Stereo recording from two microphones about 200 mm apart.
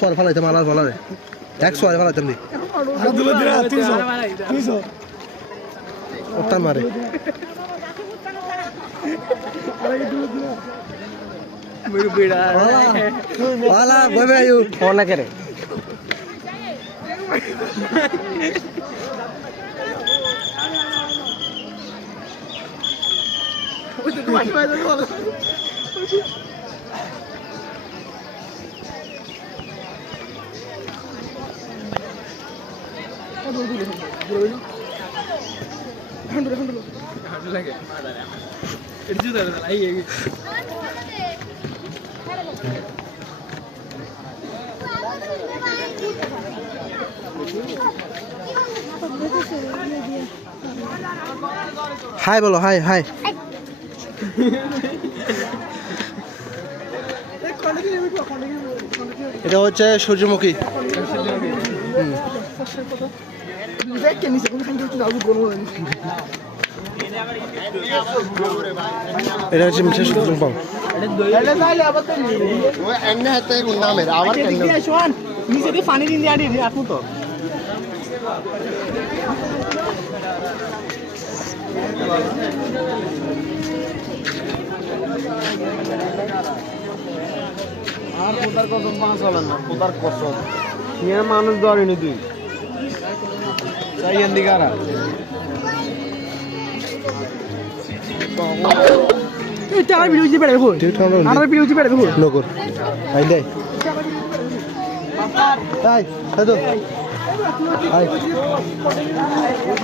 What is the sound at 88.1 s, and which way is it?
Speech, 40° left (ahead or behind).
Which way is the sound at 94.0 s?
35° left (ahead or behind).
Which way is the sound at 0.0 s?
60° left (ahead or behind).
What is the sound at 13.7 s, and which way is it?
Speech, 55° left (ahead or behind).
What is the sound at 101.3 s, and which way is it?
Speech, 10° left (ahead or behind).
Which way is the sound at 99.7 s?
20° left (ahead or behind).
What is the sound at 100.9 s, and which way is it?
Speech, 40° left (ahead or behind).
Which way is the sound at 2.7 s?
25° left (ahead or behind).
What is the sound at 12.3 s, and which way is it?
A man's voice, 50° left (ahead or behind).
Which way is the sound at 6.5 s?
35° left (ahead or behind).